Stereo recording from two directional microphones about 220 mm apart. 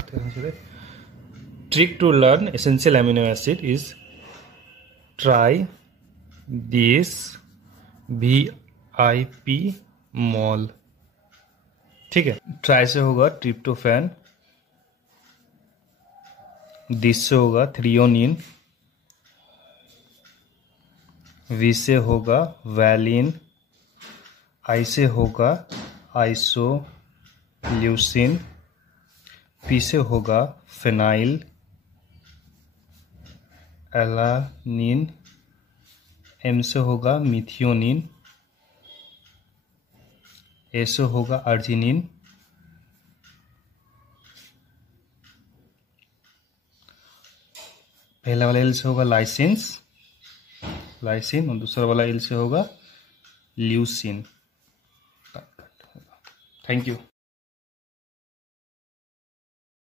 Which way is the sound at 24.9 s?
30° left (ahead or behind).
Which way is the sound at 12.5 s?
35° left (ahead or behind).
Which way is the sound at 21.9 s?
35° left (ahead or behind).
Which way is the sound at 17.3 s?
30° left (ahead or behind).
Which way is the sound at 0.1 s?
30° right (ahead or behind).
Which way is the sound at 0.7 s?
30° right (ahead or behind).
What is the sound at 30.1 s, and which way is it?
Speech, 35° left (ahead or behind).